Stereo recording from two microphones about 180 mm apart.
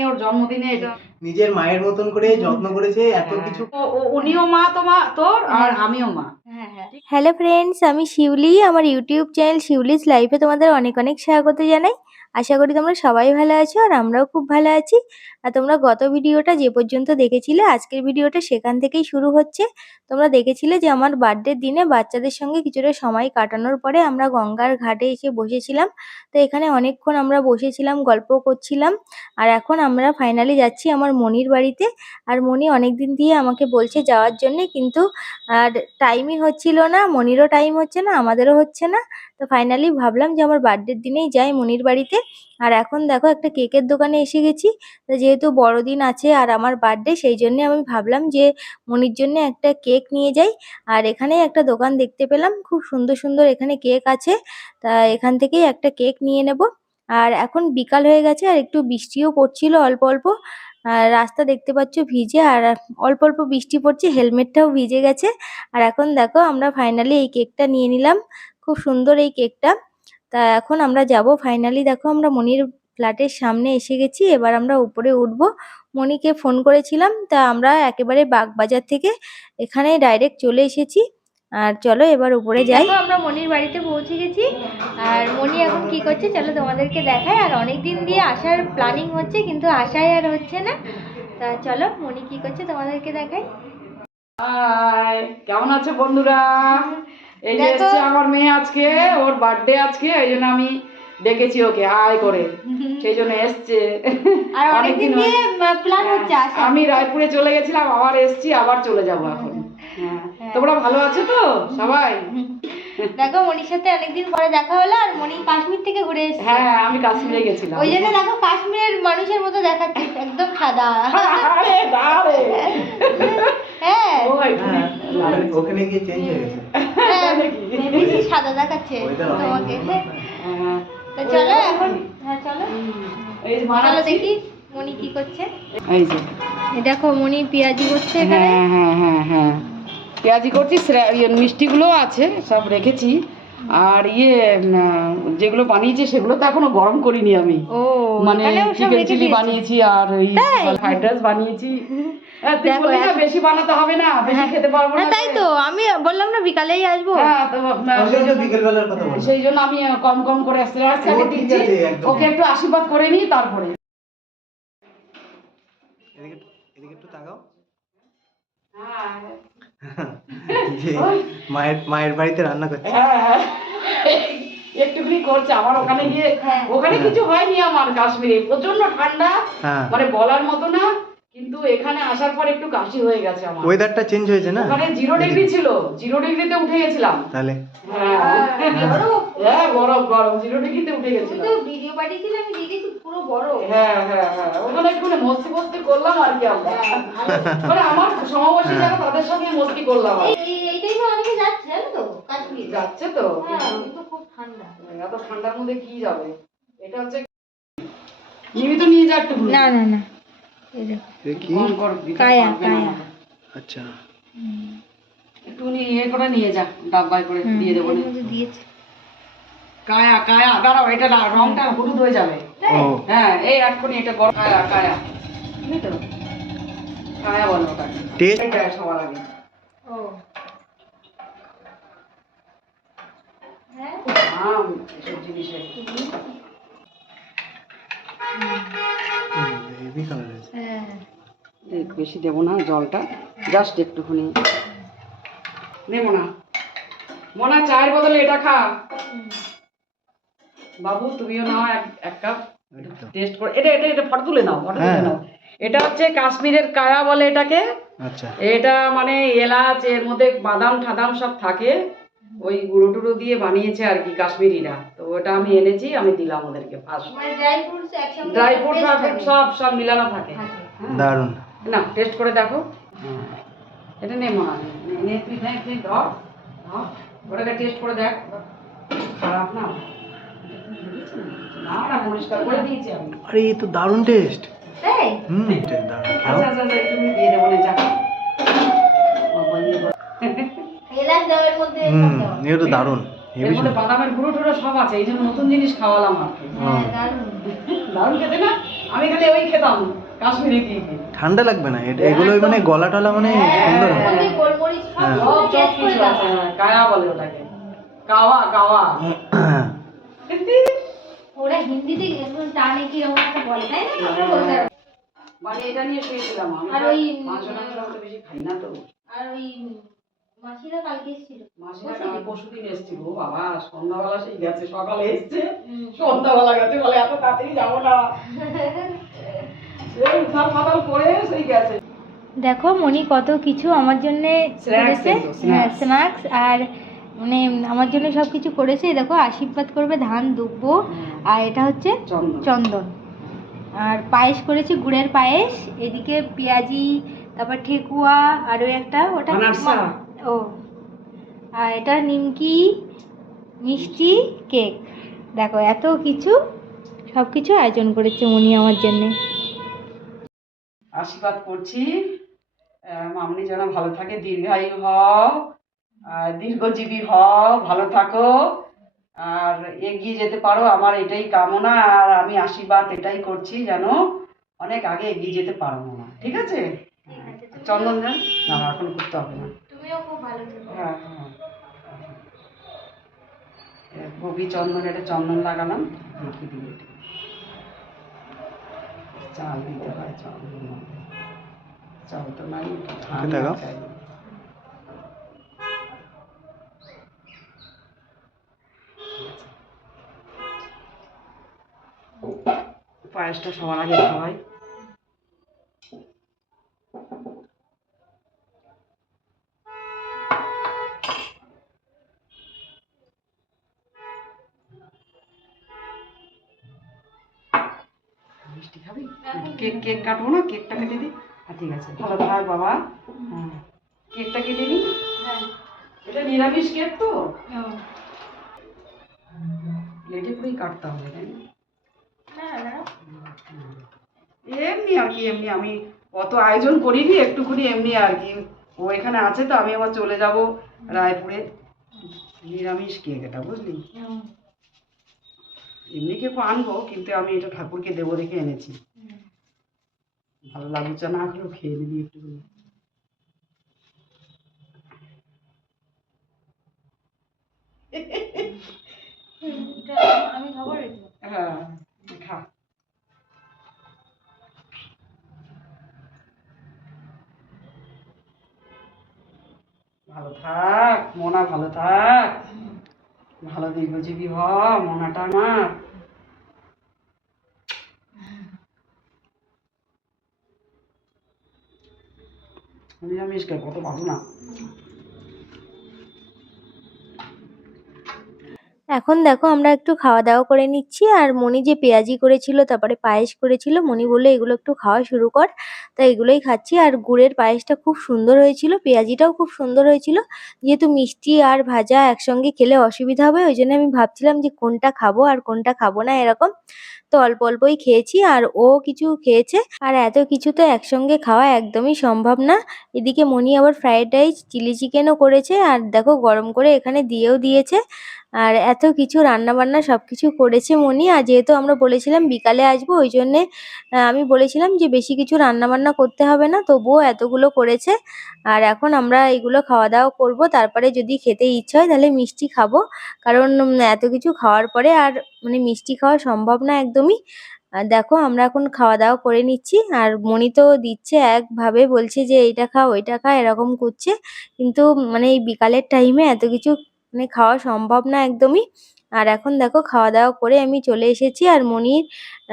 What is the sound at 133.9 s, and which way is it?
A woman's voice, centre (ahead or behind).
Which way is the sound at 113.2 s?
Centre (ahead or behind).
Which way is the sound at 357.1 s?
30° right (ahead or behind).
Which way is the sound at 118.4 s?
5° left (ahead or behind).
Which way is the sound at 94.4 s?
25° left (ahead or behind).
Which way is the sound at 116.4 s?
15° left (ahead or behind).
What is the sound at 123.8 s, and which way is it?
A woman's voice, centre (ahead or behind).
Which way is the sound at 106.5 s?
15° left (ahead or behind).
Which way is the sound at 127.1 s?
Centre (ahead or behind).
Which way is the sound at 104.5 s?
Centre (ahead or behind).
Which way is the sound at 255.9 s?
5° left (ahead or behind).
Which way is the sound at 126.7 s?
15° left (ahead or behind).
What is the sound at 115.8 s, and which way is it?
A woman's voice, centre (ahead or behind).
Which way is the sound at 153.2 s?
10° left (ahead or behind).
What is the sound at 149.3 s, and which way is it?
A woman's voice, 25° right (ahead or behind).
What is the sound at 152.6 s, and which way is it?
A woman's voice, 10° right (ahead or behind).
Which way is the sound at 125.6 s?
10° right (ahead or behind).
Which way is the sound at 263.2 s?
Centre (ahead or behind).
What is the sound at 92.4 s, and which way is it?
A woman's voice, 5° left (ahead or behind).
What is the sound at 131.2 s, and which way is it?
A woman's voice, centre (ahead or behind).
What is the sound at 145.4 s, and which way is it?
A woman's voice, 40° right (ahead or behind).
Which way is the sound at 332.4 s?
10° right (ahead or behind).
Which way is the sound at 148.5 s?
Centre (ahead or behind).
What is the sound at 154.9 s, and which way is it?
A woman's voice, 5° right (ahead or behind).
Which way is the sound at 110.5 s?
15° left (ahead or behind).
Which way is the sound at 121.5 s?
15° left (ahead or behind).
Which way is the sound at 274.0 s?
Centre (ahead or behind).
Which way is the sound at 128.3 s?
Centre (ahead or behind).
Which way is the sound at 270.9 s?
5° right (ahead or behind).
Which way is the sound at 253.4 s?
15° right (ahead or behind).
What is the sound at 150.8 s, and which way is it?
A woman's voice, 10° left (ahead or behind).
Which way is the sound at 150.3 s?
10° right (ahead or behind).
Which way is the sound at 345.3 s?
10° right (ahead or behind).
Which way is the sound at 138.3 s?
50° right (ahead or behind).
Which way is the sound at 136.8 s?
5° right (ahead or behind).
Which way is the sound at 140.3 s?
50° right (ahead or behind).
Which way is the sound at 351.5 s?
10° right (ahead or behind).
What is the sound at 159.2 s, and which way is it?
A man's voice, 20° left (ahead or behind).